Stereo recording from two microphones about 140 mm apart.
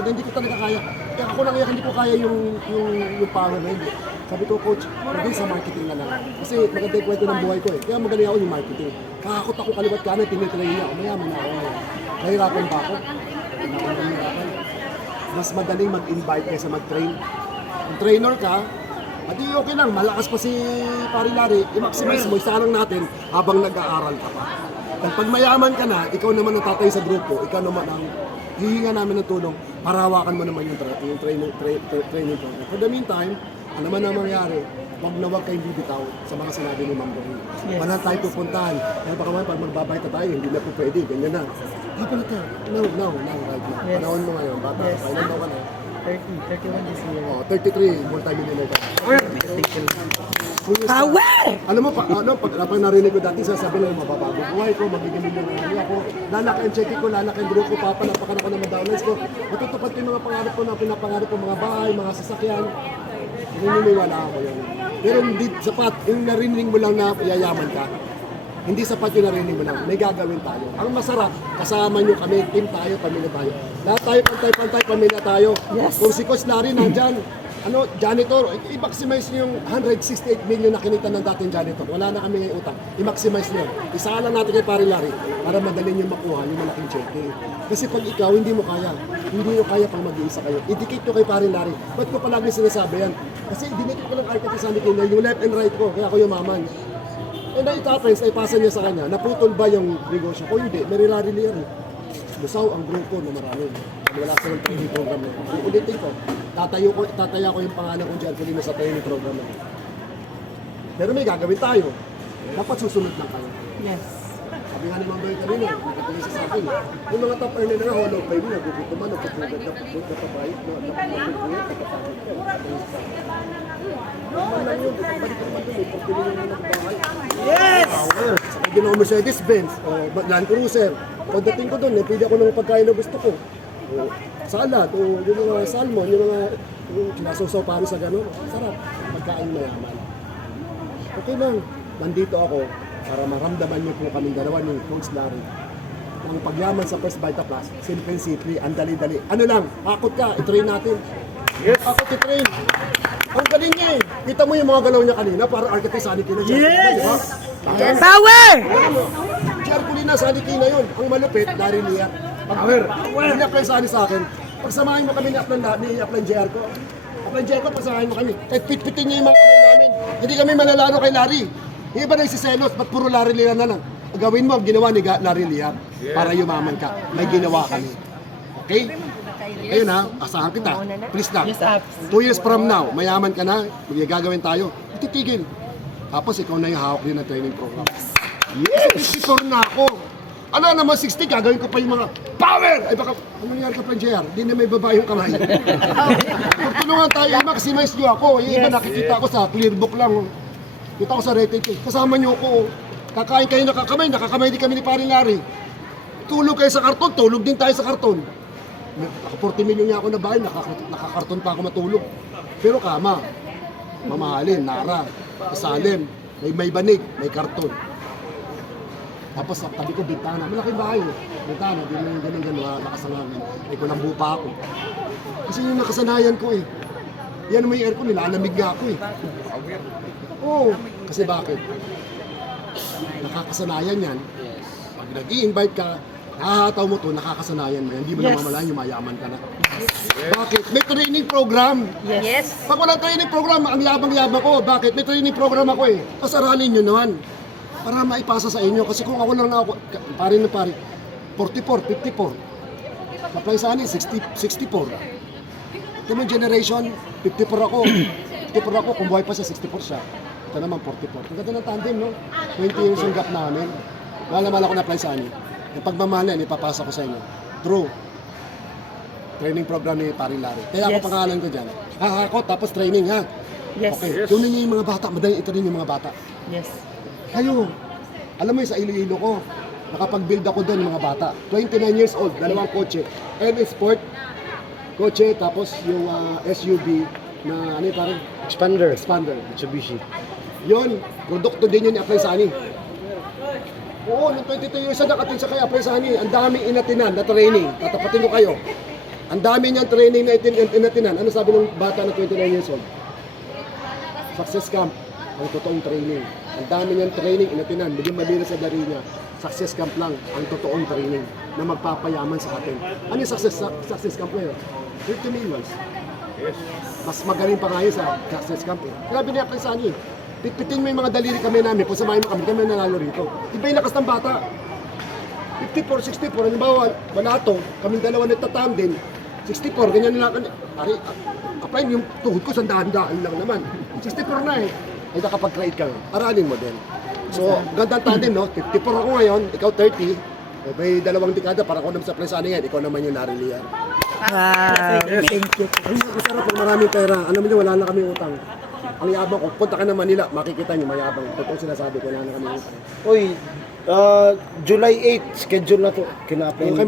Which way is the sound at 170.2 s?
35° right (ahead or behind).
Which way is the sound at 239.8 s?
20° right (ahead or behind).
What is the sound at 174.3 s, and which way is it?
A man's voice, 20° right (ahead or behind).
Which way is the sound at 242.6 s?
30° right (ahead or behind).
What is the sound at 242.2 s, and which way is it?
A woman's voice, 5° right (ahead or behind).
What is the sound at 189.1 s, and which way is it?
Speech, 15° right (ahead or behind).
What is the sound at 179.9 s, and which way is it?
A man's voice, 25° right (ahead or behind).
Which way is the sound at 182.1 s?
25° right (ahead or behind).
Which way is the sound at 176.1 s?
20° right (ahead or behind).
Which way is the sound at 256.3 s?
40° right (ahead or behind).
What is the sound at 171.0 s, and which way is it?
A man's voice, 20° right (ahead or behind).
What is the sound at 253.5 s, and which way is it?
A man's voice, 40° right (ahead or behind).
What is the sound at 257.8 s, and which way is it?
Speech, 90° right.